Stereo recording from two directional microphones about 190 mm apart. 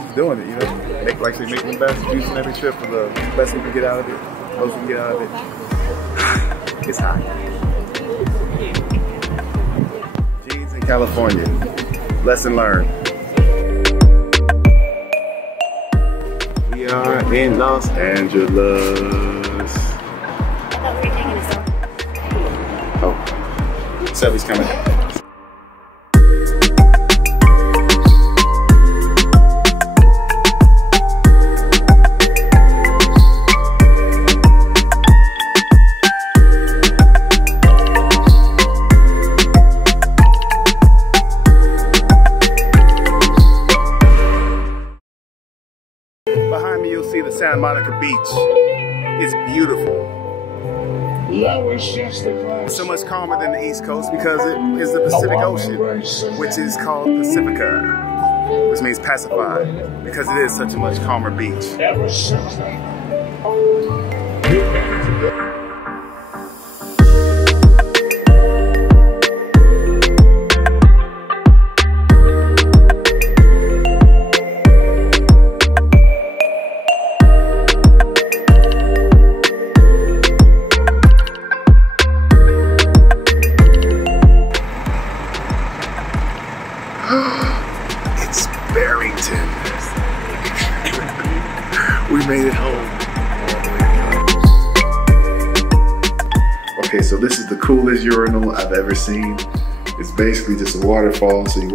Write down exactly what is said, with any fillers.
doing it, you know. Make, like they make the best juice in every trip for the best we can get out of it, most we can get out of it. It's hot. Jeans in California. Lesson learned. We are in Los Angeles. I thought we were taking a selfie. Oh, selfie's coming. Behind me, you'll see the Santa Monica Beach. It's beautiful. That was just the class. So much calmer than the East Coast because it is the Pacific Ocean, which is called Pacifica, which means pacified, because it is such a much calmer beach. Ever since then. It's Barrington. We made it home. Okay, so this is the coolest urinal I've ever seen. It's basically just a waterfall, so you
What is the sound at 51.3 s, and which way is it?
Speech, 35° right (ahead or behind).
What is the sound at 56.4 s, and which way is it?
Speech, 15° left (ahead or behind).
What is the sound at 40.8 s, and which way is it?
Music, centre (ahead or behind).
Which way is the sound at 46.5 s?
20° left (ahead or behind).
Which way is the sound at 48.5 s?
35° right (ahead or behind).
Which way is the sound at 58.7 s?
15° left (ahead or behind).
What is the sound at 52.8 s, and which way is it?
Speech, 25° left (ahead or behind).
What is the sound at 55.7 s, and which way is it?
Speech, 35° right (ahead or behind).